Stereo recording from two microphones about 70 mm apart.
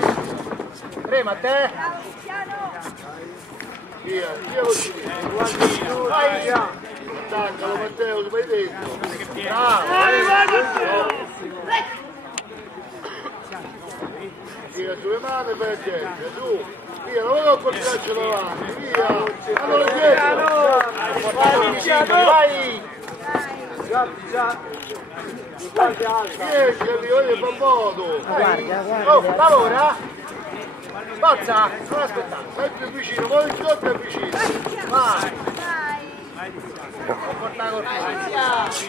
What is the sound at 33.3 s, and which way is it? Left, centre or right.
Speech, right.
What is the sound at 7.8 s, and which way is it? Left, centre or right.
Speech, right.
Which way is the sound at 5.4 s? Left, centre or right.
Centre.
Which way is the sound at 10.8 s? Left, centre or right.
Right.